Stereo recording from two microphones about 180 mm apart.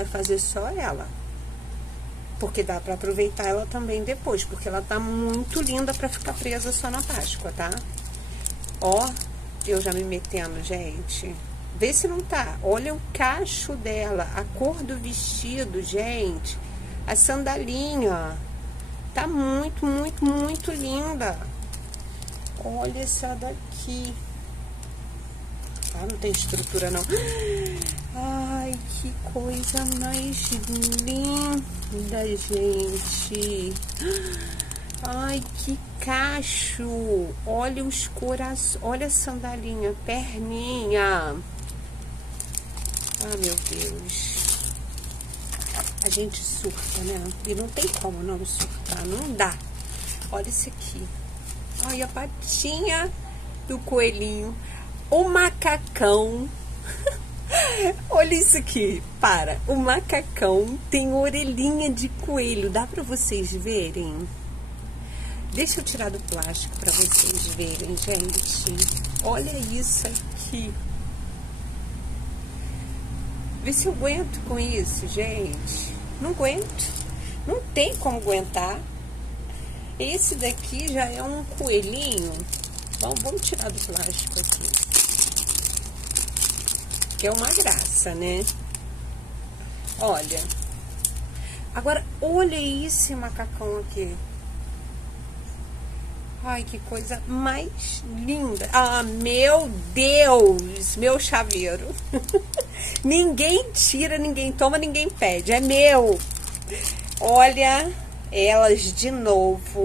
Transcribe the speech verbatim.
Vai fazer só ela. Porque dá pra aproveitar ela também depois, porque ela tá muito linda pra ficar presa só na Páscoa, tá? Ó, eu já me metendo, gente. Vê se não tá. Olha o cacho dela, a cor do vestido, gente. A sandalinha, ó. Tá muito, muito, muito linda. Olha essa daqui. Ah, não tem estrutura, não. Ai, que coisa mais linda, gente. Ai, que cacho. Olha os corações. Olha a sandalinha, perninha. Ah, meu Deus. A gente surta, né? E não tem como não surtar, não dá. Olha isso aqui. Olha a patinha do coelhinho. O macacão. Olha isso aqui. Para. O macacão tem orelhinha de coelho. Dá pra vocês verem? Deixa eu tirar do plástico pra vocês verem, gente. Olha isso aqui. Vê se eu aguento com isso, gente. Não aguento. Não tem como aguentar. Esse daqui já é um coelhinho. Vamos, vamos tirar do plástico aqui. Que é uma graça, né? Olha. Agora, olha esse macacão aqui. Ai, que coisa mais linda. Ah, meu Deus, meu chaveiro. Ninguém tira, ninguém toma, ninguém pede. É meu. Olha elas de novo.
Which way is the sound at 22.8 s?
30° right (ahead or behind).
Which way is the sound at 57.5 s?
10° right (ahead or behind).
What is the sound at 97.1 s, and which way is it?
Speech, centre (ahead or behind).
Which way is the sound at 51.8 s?
5° right (ahead or behind).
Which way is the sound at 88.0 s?
15° right (ahead or behind).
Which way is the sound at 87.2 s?
15° right (ahead or behind).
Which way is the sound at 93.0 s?
10° right (ahead or behind).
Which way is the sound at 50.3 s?
5° right (ahead or behind).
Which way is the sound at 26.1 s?
10° right (ahead or behind).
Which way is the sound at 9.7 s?
5° right (ahead or behind).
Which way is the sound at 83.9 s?
20° right (ahead or behind).